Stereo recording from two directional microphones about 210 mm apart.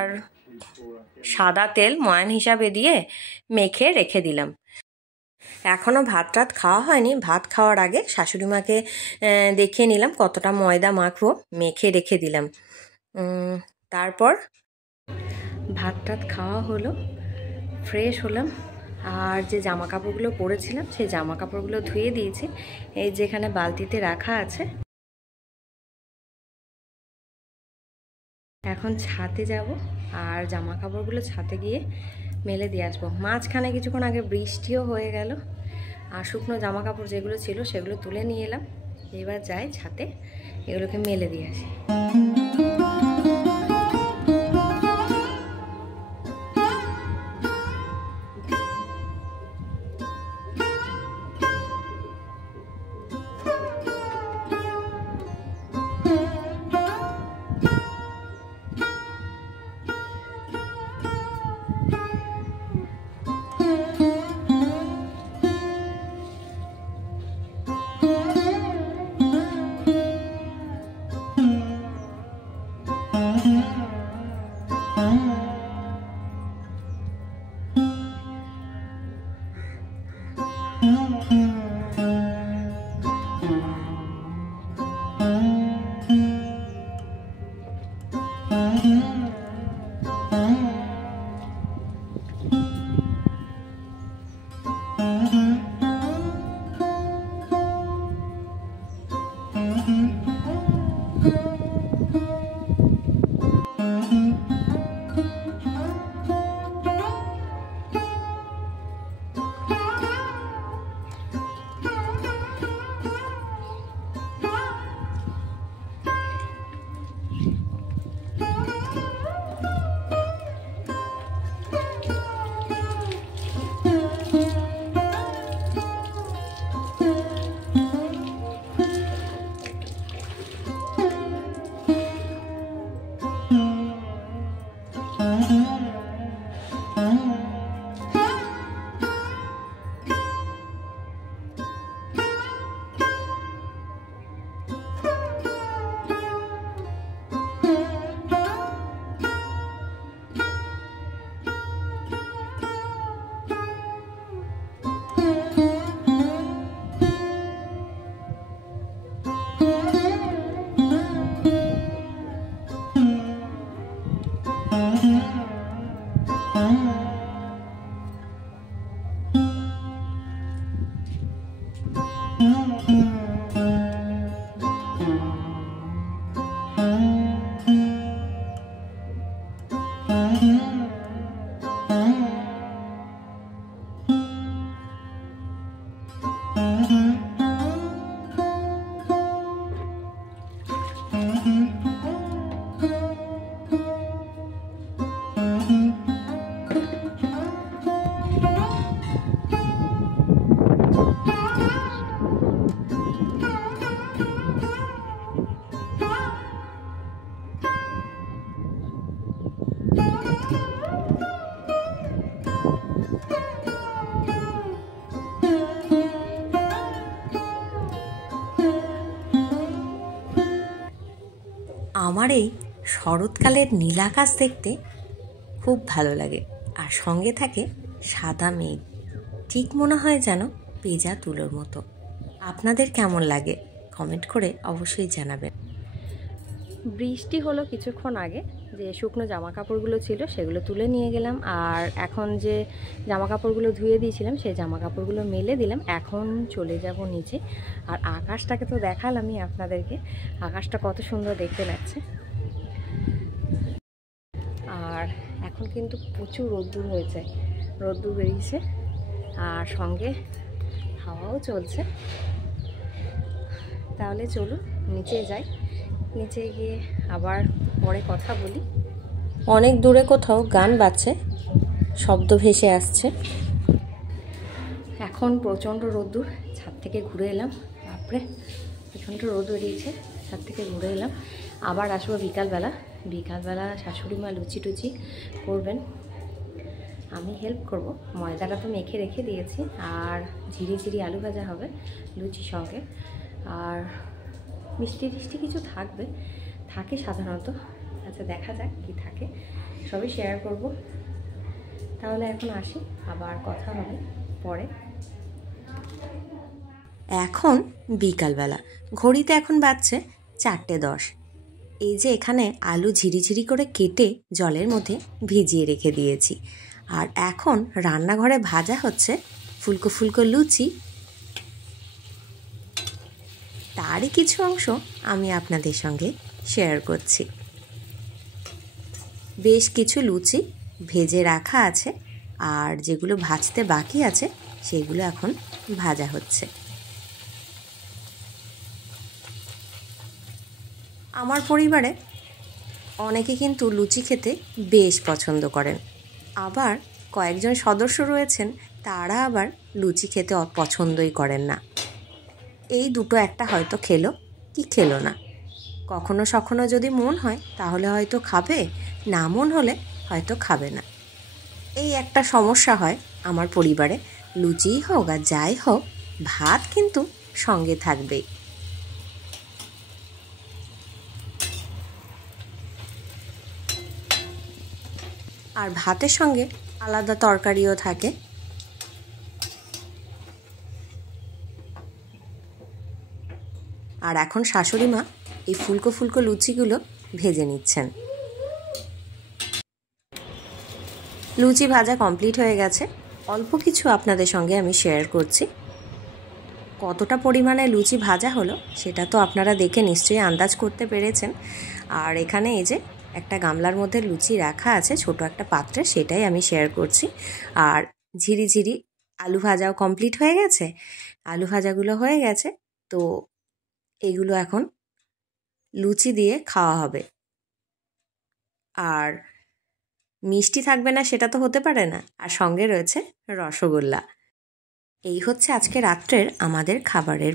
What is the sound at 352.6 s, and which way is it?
A woman's voice, 15° right (ahead or behind).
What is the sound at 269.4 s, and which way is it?
A woman's voice, 20° right (ahead or behind).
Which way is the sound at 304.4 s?
10° right (ahead or behind).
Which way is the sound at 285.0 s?
Centre (ahead or behind).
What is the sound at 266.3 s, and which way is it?
A woman's voice, centre (ahead or behind).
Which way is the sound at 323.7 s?
20° right (ahead or behind).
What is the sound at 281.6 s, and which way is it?
A woman's voice, centre (ahead or behind).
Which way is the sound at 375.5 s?
20° right (ahead or behind).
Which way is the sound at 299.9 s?
10° right (ahead or behind).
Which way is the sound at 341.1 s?
15° right (ahead or behind).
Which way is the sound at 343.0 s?
15° right (ahead or behind).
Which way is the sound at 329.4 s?
20° right (ahead or behind).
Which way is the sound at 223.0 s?
20° right (ahead or behind).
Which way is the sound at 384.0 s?
20° right (ahead or behind).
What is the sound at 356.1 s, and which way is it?
Speech, 15° right (ahead or behind).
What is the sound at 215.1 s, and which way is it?
Music, centre (ahead or behind).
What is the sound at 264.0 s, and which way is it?
A woman's voice, centre (ahead or behind).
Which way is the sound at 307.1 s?
20° right (ahead or behind).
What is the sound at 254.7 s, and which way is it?
A woman's voice, 5° left (ahead or behind).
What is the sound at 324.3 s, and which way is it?
A woman's voice, 20° right (ahead or behind).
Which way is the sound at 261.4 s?
Centre (ahead or behind).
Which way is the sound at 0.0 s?
10° right (ahead or behind).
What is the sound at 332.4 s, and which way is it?
A woman's voice, 20° right (ahead or behind).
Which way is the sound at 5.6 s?
10° right (ahead or behind).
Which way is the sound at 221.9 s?
20° right (ahead or behind).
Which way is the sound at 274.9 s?
Centre (ahead or behind).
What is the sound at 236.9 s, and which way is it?
A woman's voice, 5° right (ahead or behind).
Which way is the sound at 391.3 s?
15° right (ahead or behind).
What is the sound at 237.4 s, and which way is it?
A woman's voice, 5° right (ahead or behind).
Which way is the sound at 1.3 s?
10° right (ahead or behind).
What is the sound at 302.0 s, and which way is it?
A woman's voice, 10° right (ahead or behind).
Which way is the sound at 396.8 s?
15° right (ahead or behind).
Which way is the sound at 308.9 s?
20° right (ahead or behind).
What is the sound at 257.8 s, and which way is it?
A woman's voice, 10° left (ahead or behind).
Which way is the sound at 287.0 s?
10° right (ahead or behind).